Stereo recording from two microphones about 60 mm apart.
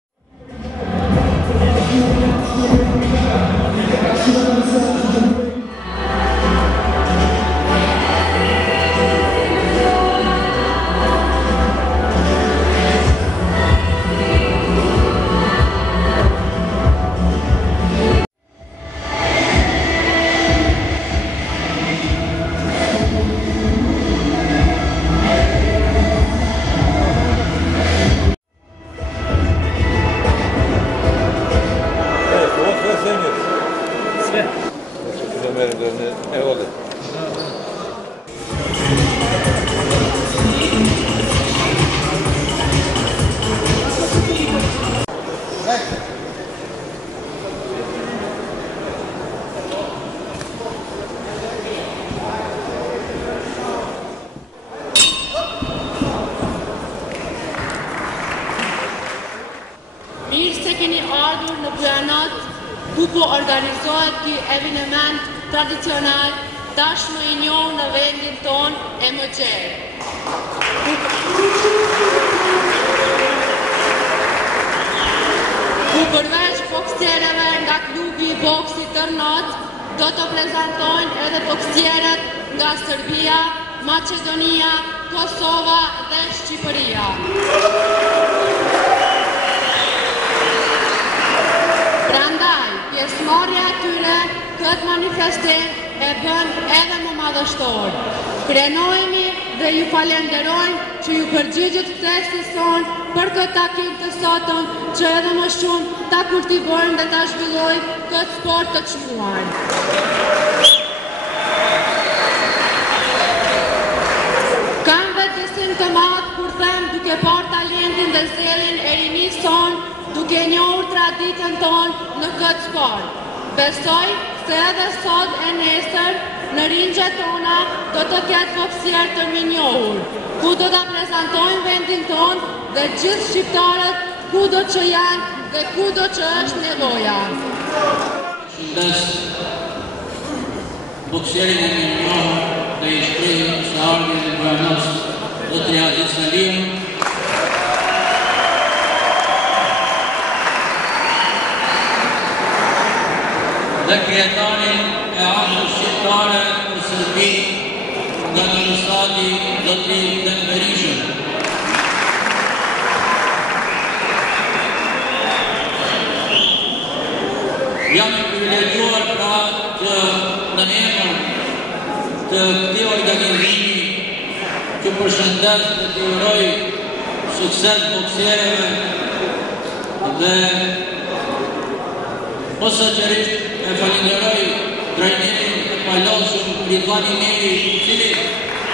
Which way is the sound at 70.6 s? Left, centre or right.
Right.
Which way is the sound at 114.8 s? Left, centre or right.
Left.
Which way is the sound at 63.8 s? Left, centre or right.
Left.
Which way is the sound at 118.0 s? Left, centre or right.
Left.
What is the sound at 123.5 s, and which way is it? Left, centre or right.
A woman's voice, left.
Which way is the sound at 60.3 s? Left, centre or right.
Left.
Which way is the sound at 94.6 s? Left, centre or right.
Left.